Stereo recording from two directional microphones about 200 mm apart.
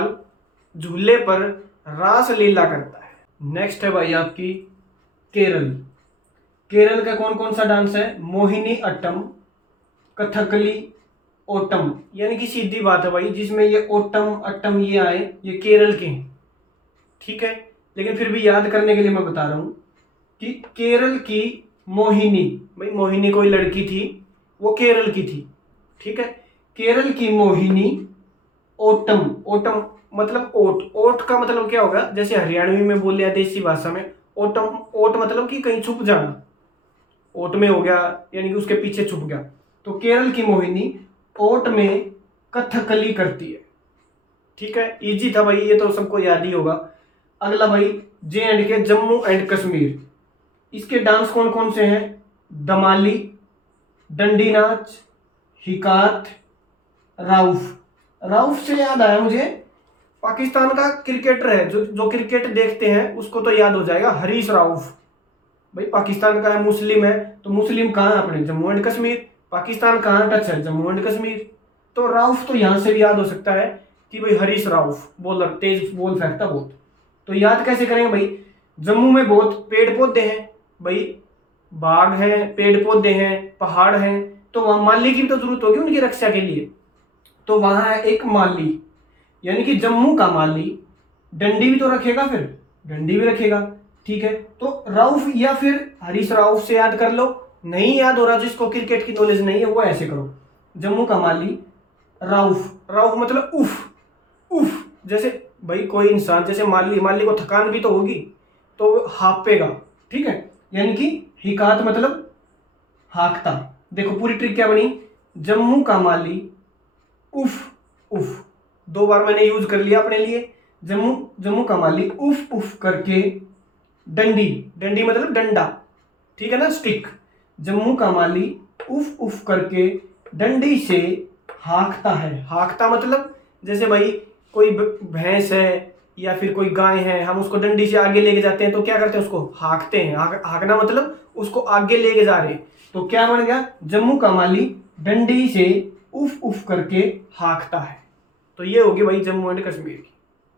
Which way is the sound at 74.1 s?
15° left (ahead or behind).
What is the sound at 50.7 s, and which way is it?
Speech, 10° left (ahead or behind).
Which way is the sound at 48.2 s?
5° left (ahead or behind).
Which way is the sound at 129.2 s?
15° left (ahead or behind).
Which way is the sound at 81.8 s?
15° left (ahead or behind).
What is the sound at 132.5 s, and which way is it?
A man's voice, 15° left (ahead or behind).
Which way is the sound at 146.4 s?
25° left (ahead or behind).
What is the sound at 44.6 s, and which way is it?
Speech, 10° left (ahead or behind).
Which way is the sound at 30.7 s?
10° left (ahead or behind).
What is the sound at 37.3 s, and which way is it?
Speech, 10° left (ahead or behind).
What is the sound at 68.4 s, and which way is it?
Speech, 15° left (ahead or behind).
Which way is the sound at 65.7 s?
15° left (ahead or behind).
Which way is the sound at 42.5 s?
10° left (ahead or behind).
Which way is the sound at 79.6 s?
15° left (ahead or behind).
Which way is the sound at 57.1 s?
10° left (ahead or behind).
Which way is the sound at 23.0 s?
10° left (ahead or behind).